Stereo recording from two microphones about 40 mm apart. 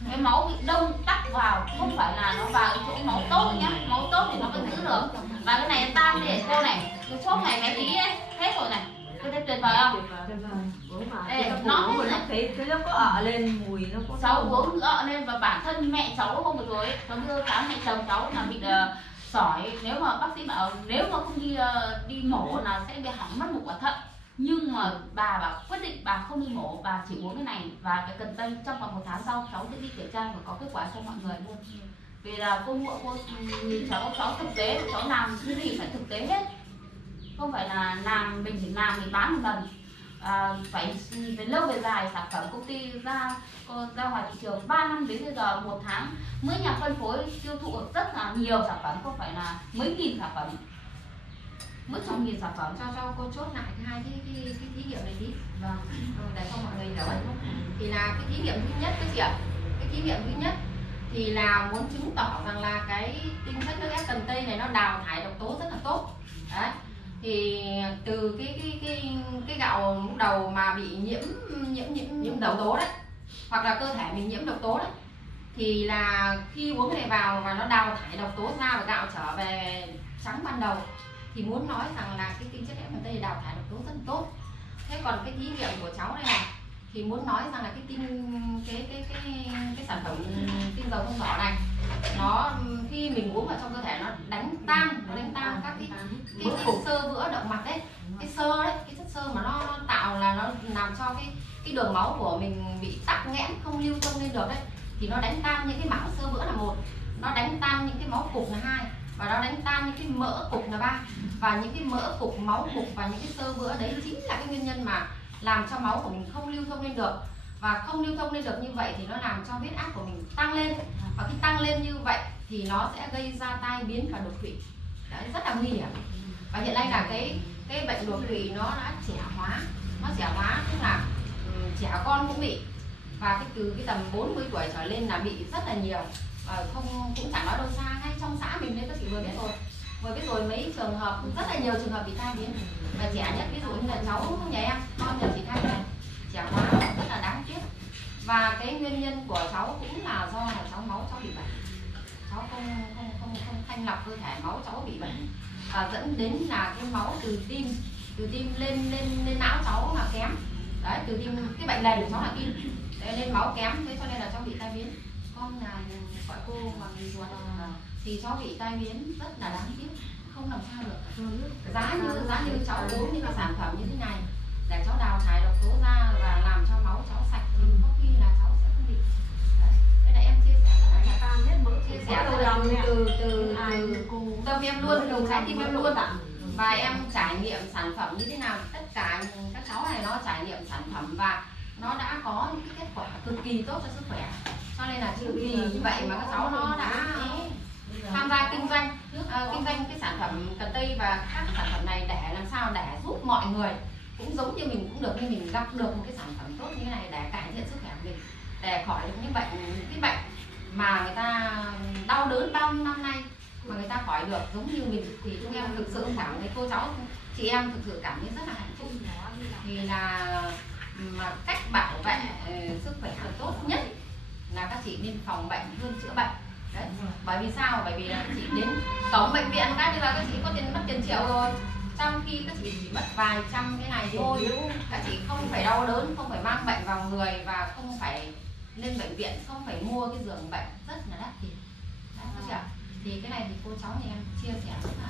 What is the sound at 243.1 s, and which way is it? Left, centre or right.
A woman's voice, left.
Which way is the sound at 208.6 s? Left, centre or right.
Left.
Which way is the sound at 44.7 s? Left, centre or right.
Left.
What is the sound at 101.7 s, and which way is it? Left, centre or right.
A woman's voice, left.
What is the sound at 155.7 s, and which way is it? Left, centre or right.
A woman's voice, left.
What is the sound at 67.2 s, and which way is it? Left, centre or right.
Speech, left.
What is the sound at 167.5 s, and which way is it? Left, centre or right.
A woman's voice, left.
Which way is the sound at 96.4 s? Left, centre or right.
Left.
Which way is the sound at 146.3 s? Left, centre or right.
Left.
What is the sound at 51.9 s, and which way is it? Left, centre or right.
A woman's voice, left.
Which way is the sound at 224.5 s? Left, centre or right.
Left.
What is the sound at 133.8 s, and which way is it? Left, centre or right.
A woman's voice, left.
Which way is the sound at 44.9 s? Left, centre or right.
Left.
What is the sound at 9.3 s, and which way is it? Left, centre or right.
A woman's voice, left.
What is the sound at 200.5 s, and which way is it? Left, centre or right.
A woman's voice, left.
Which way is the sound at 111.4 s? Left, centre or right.
Left.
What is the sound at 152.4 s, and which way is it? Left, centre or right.
A woman's voice, left.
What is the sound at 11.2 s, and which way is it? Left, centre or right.
A woman's voice, left.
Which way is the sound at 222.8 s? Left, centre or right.
Left.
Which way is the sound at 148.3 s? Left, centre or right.
Left.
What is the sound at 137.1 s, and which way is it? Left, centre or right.
A woman's voice, left.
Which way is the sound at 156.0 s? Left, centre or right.
Left.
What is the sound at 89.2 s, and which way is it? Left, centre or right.
A woman's voice, left.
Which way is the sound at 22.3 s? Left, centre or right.
Left.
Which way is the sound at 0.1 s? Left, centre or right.
Left.